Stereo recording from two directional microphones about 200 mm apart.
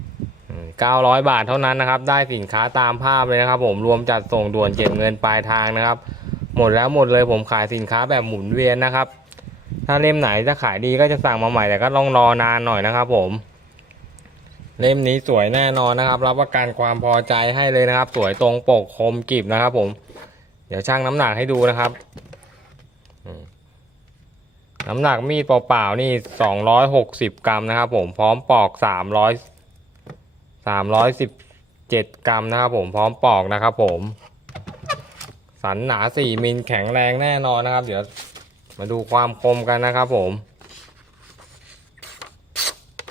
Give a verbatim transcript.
เก้าร้อยบาทเท่านั้นนะครับได้สินค้าตามภาพเลยนะครับผมรวมจัดส่งด่วนเก็บเงินปลายทางนะครับหมดแล้วหมดเลยผมขายสินค้าแบบหมุนเวียนนะครับถ้าเล่มไหนจะขายดีก็จะสั่งมาใหม่แต่ก็ต้องรอนานหน่อยนะครับผมเล่มนี้สวยแน่นอนนะครับรับประกันความพอใจให้เลยนะครับสวยตรงปกคมกริบนะครับผมเดี๋ยวชั่งน้ำหนักให้ดูนะครับน้ำหนักมีดเปล่าๆนี่สองร้อยหกสิบกรัมนะครับผมพร้อมปอกสามร้อยสามร้อยสิบเจ็ดกรัมนะครับผมพร้อมปอกนะครับผมสันหนาสี่มิลแข็งแรงแน่นอนนะครับเดี๋ยวมาดูความคมกันนะครับผม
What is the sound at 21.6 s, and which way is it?
Speech, 10° right (ahead or behind).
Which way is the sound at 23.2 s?
15° right (ahead or behind).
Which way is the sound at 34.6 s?
5° right (ahead or behind).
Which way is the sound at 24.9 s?
5° right (ahead or behind).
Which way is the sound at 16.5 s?
40° right (ahead or behind).